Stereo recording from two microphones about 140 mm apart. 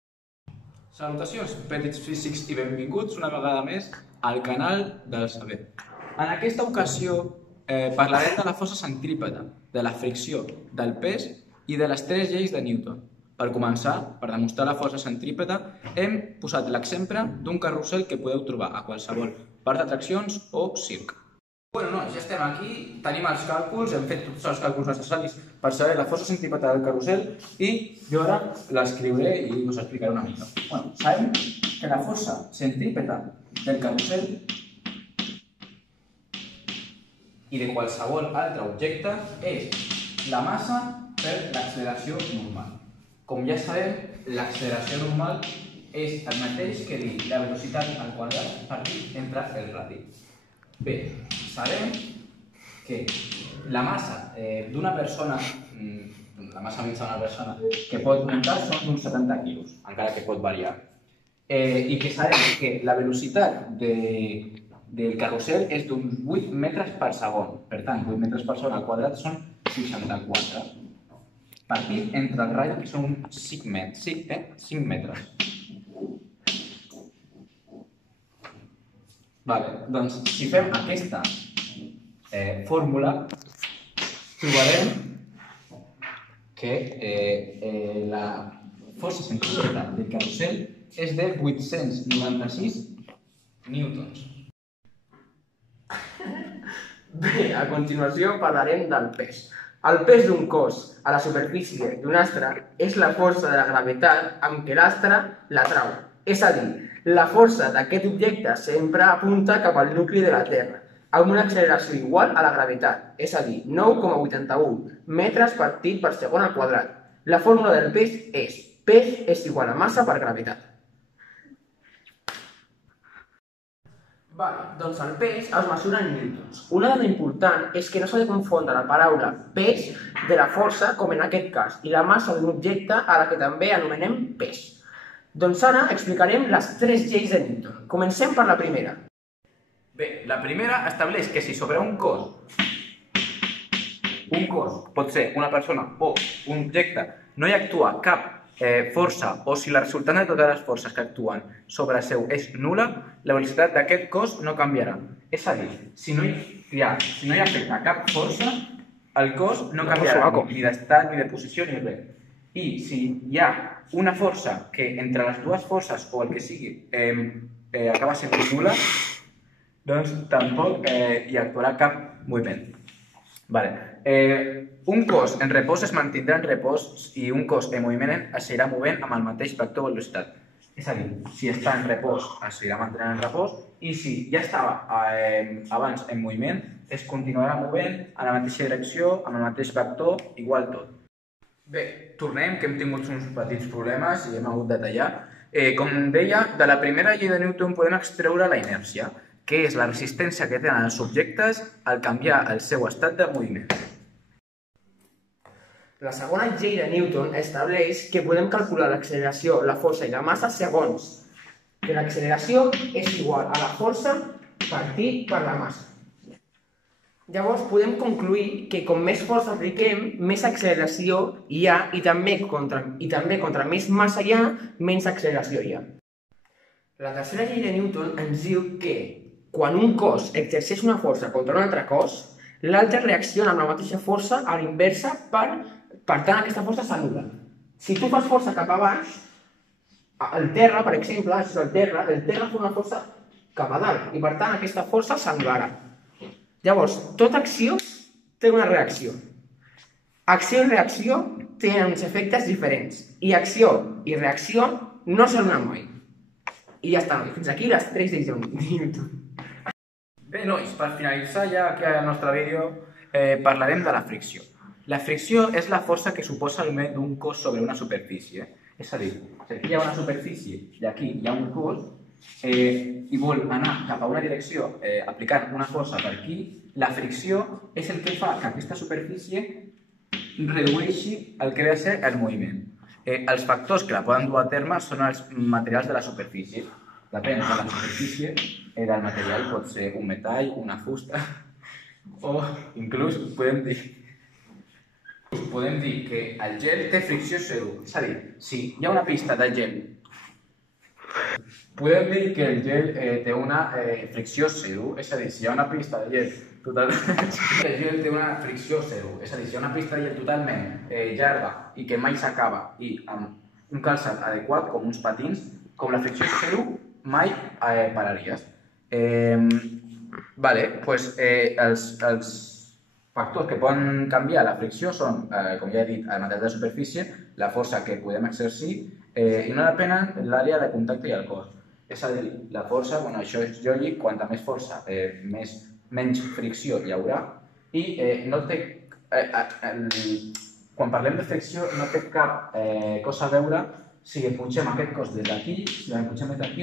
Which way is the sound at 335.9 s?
40° right (ahead or behind).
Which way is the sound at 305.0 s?
25° right (ahead or behind).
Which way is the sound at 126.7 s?
30° right (ahead or behind).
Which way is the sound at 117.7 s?
50° right (ahead or behind).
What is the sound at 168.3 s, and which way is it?
Speech, 10° left (ahead or behind).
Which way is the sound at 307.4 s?
5° left (ahead or behind).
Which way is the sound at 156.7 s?
20° right (ahead or behind).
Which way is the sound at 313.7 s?
35° right (ahead or behind).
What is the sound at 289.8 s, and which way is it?
Speech, 35° right (ahead or behind).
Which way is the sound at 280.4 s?
15° right (ahead or behind).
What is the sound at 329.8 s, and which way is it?
Speech, 15° right (ahead or behind).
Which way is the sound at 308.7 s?
30° right (ahead or behind).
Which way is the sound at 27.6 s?
Centre (ahead or behind).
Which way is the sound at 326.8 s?
35° right (ahead or behind).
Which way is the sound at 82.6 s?
20° right (ahead or behind).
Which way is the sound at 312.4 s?
35° right (ahead or behind).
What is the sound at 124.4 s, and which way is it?
A man's voice, 10° right (ahead or behind).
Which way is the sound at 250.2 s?
5° right (ahead or behind).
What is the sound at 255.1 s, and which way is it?
A man's voice, 25° right (ahead or behind).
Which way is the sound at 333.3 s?
30° right (ahead or behind).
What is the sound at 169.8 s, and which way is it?
A man's voice, 25° right (ahead or behind).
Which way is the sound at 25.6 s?
25° left (ahead or behind).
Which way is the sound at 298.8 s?
30° right (ahead or behind).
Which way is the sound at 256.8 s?
40° right (ahead or behind).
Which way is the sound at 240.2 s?
15° right (ahead or behind).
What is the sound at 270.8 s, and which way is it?
A man's voice, 20° right (ahead or behind).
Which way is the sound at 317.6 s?
25° right (ahead or behind).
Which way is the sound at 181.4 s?
15° right (ahead or behind).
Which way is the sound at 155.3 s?
5° right (ahead or behind).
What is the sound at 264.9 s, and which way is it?
Speech, centre (ahead or behind).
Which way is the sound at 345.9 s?
10° right (ahead or behind).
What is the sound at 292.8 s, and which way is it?
A man's voice, 25° right (ahead or behind).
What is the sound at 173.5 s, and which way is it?
Speech, 5° left (ahead or behind).